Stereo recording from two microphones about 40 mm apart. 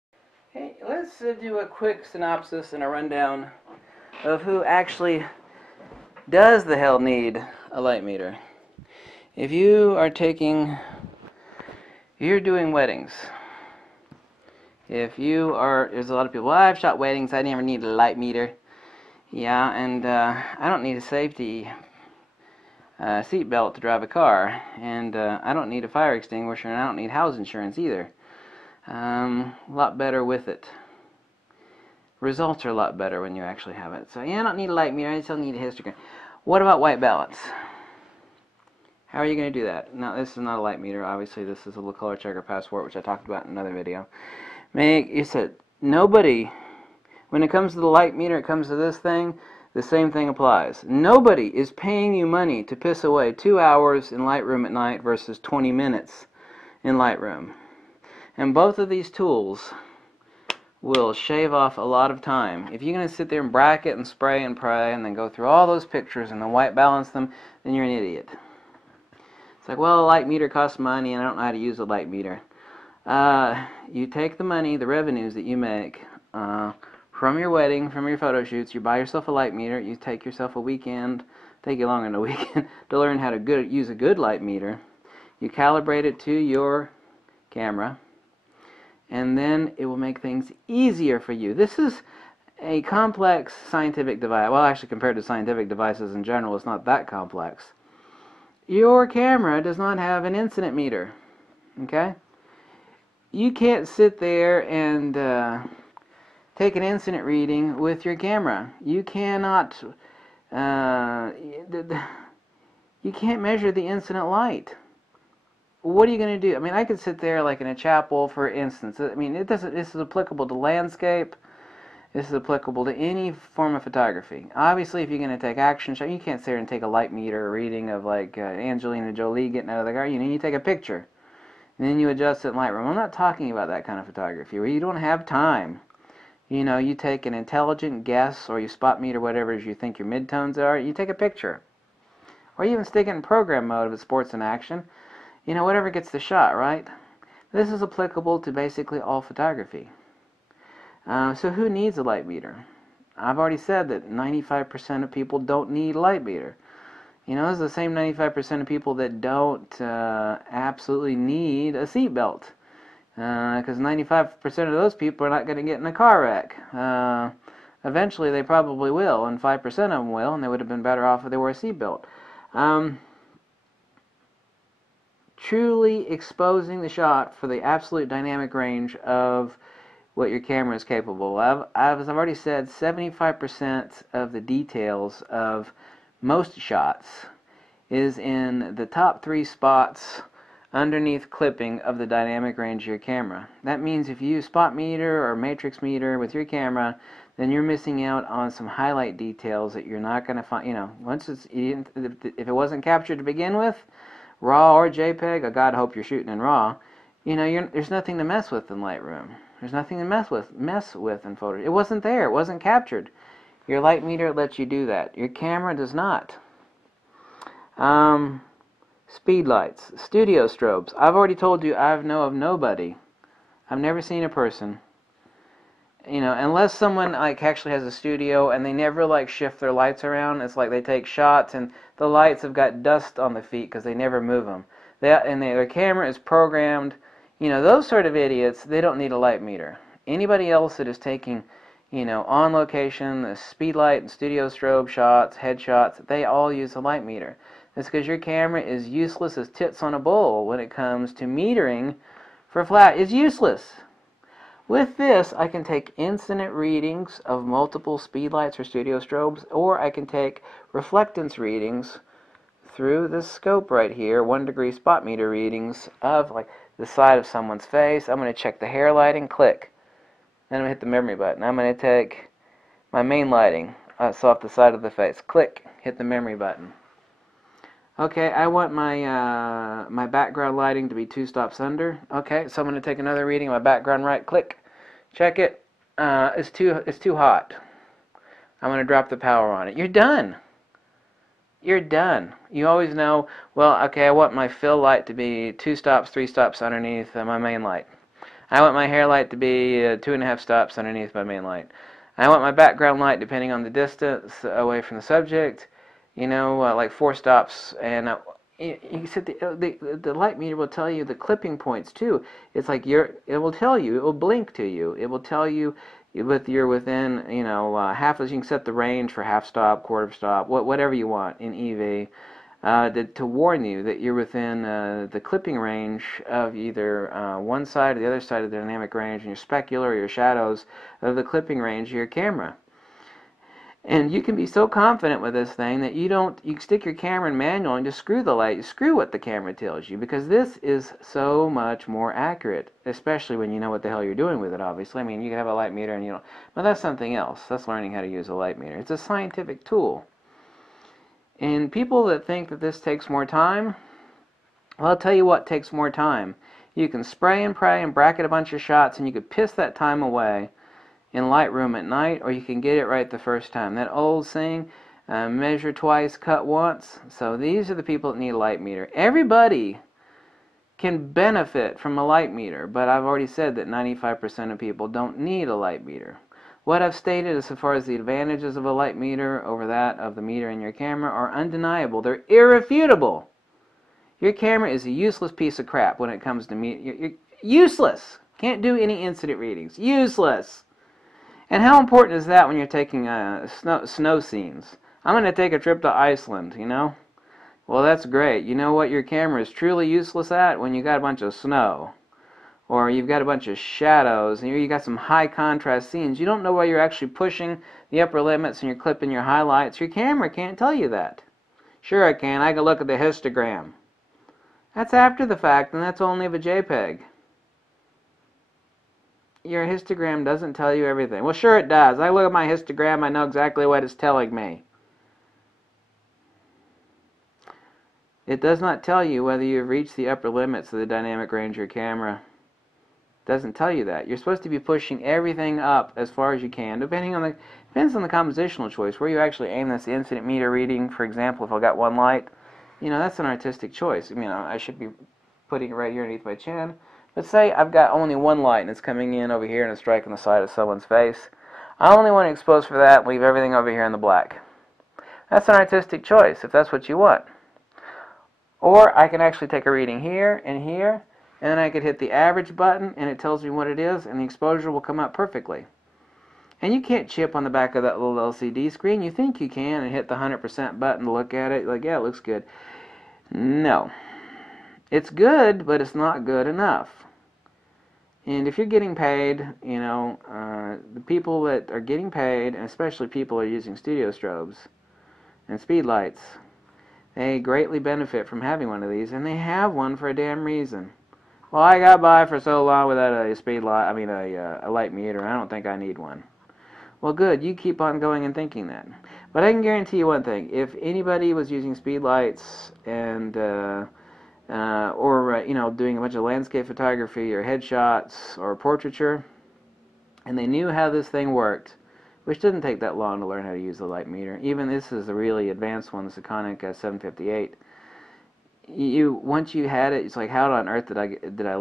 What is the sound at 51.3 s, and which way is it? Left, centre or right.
Speech, centre.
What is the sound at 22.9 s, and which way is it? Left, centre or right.
Speech, centre.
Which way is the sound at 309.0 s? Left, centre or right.
Centre.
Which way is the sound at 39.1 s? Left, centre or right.
Centre.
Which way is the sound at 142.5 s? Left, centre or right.
Centre.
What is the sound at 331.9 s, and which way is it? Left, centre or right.
Speech, centre.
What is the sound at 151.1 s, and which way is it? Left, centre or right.
Speech, centre.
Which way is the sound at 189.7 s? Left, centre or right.
Centre.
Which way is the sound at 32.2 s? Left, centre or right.
Centre.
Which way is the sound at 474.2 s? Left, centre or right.
Centre.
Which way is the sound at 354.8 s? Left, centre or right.
Centre.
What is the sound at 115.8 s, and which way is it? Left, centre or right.
Speech, centre.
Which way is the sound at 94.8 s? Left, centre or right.
Centre.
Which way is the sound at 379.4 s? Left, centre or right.
Centre.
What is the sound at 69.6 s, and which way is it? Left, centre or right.
Speech, centre.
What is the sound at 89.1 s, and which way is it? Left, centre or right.
Speech, centre.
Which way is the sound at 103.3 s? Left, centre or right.
Centre.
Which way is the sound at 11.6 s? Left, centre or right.
Centre.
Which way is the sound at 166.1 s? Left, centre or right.
Centre.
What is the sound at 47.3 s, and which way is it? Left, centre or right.
Speech, left.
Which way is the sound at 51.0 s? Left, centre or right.
Centre.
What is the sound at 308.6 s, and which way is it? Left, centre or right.
Speech, centre.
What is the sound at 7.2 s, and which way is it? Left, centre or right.
Speech, centre.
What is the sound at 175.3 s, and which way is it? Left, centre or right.
Speech, centre.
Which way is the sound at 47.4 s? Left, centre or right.
Centre.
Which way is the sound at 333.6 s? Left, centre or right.
Centre.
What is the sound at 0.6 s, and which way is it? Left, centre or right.
Speech, centre.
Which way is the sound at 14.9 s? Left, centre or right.
Centre.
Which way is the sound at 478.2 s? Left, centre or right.
Centre.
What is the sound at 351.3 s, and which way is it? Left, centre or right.
Speech, centre.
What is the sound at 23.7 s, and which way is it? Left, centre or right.
Speech, centre.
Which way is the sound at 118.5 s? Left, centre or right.
Centre.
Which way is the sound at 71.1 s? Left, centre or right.
Centre.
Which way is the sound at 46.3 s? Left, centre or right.
Centre.